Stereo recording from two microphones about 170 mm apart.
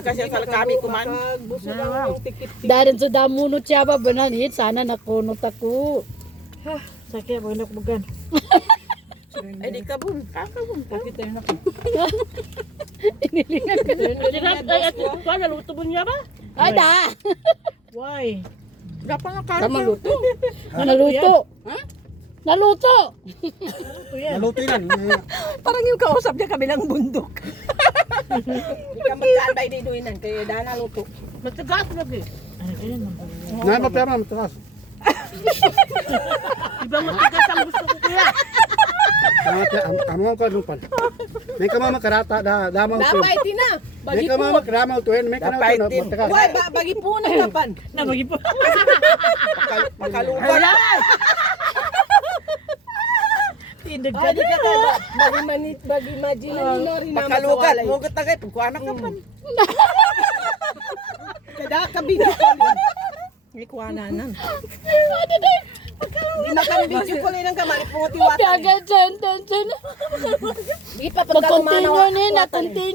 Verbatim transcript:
Kasi kami kuman. Darin sa damunot siya ba bananit sana nakunot ako. Ha, sakya ba nakbugan. Ay di ka bum, kakabum ka kita na. Inilingan ka. Ay at ko na luto mo niya ba? Ay da. Why? Dapat nga karon maluto. Naluto. Ha? Naluto. Naluto yan. Naluto yan. Parang yung kausap niya kabilang bundok. Kamutaan ba idinuinan kaya dahil naluto. Matagas lagi. Ngayon mapera, matagas. Iba matagas ang gusto ko kaya. Among ko lupan. May kamama karata da damang to. Dapat tina. May kamama karama to en, may kanao to matagas. Why bagi po na kapan? Na bagi po. Makalupan. Tindag ka di ka bagi manit bagi imagine no rin na makalugal. Mugot tagay pag kuana kapan. Kada kabito ko. May kuana nan. Ano din? Di makambidyo ko rin ang kamari po tiwatan. Kaya ganyan, ganyan. Di pa pagkakumanaw. Pagkontinyo ni, nakontinyo.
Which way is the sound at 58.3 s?
75° left (ahead or behind).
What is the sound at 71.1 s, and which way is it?
Speech, 40° left (ahead or behind).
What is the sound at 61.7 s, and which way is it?
Speech, 35° left (ahead or behind).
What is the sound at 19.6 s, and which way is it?
A woman's voice, 30° left (ahead or behind).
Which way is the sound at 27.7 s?
70° left (ahead or behind).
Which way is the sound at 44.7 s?
90° left.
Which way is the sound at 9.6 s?
70° left (ahead or behind).